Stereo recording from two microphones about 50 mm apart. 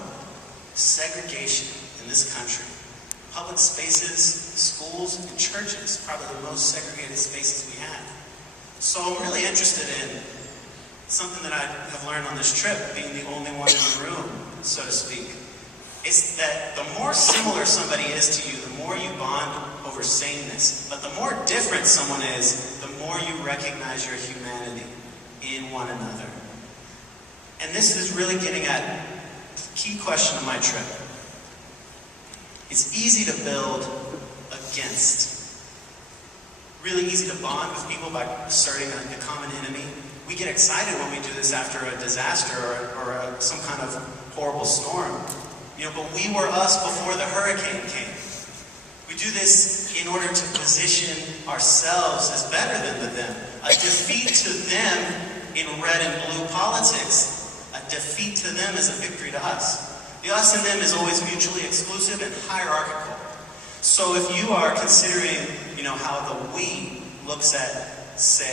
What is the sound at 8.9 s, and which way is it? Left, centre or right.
Speech, centre.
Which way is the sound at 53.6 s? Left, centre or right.
Left.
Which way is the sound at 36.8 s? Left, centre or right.
Centre.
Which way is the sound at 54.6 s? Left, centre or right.
Centre.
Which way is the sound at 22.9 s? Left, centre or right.
Centre.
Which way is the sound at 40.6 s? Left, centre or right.
Centre.